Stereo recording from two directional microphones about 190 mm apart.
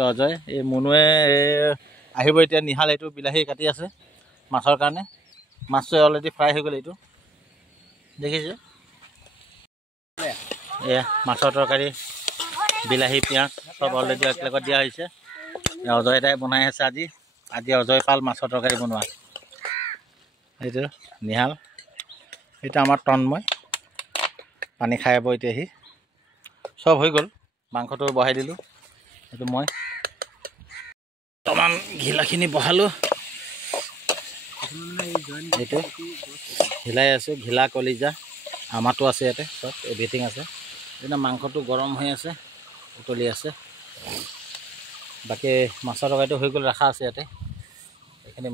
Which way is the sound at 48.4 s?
15° right (ahead or behind).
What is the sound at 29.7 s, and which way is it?
Caw, 50° right (ahead or behind).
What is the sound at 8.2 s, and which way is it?
Speech, 5° right (ahead or behind).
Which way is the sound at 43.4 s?
25° right (ahead or behind).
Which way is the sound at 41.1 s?
35° right (ahead or behind).